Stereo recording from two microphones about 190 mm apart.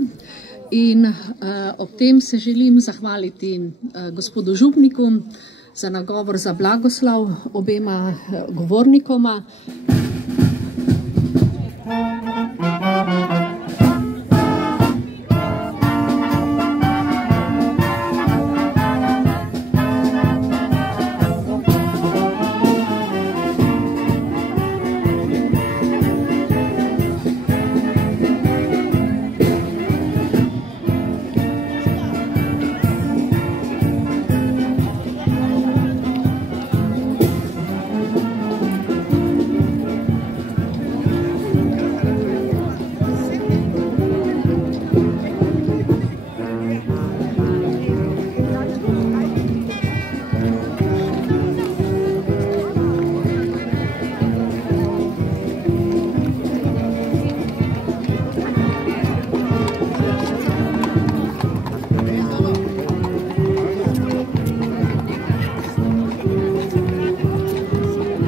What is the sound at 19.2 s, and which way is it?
Music, 10° right (ahead or behind).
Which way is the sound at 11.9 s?
Centre (ahead or behind).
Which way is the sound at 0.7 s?
50° left (ahead or behind).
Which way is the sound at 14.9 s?
5° left (ahead or behind).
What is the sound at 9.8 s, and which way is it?
Music, 10° right (ahead or behind).